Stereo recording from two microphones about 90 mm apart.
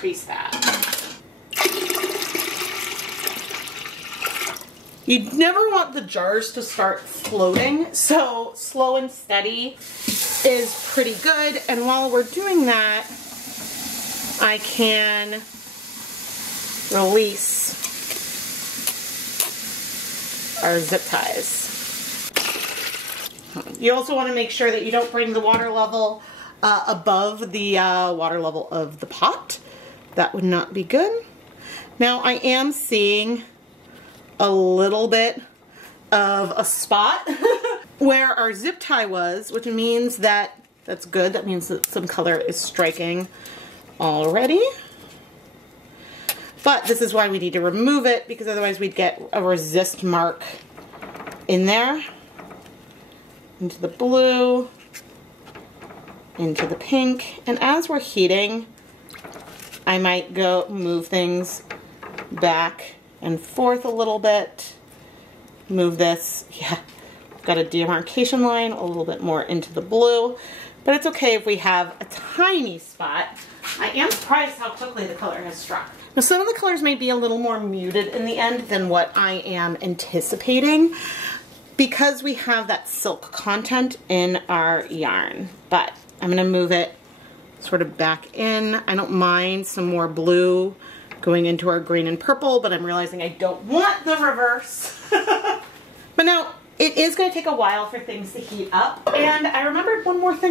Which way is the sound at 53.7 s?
20° right (ahead or behind).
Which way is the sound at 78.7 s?
35° right (ahead or behind).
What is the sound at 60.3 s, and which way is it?
A woman's voice, 20° right (ahead or behind).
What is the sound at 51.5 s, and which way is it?
Speech, 25° right (ahead or behind).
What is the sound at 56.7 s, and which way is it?
Speech, 20° right (ahead or behind).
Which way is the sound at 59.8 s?
25° right (ahead or behind).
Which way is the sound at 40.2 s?
30° right (ahead or behind).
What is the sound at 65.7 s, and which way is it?
A woman's voice, 20° right (ahead or behind).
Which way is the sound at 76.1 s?
50° right (ahead or behind).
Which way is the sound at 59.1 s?
5° right (ahead or behind).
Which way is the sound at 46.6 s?
30° right (ahead or behind).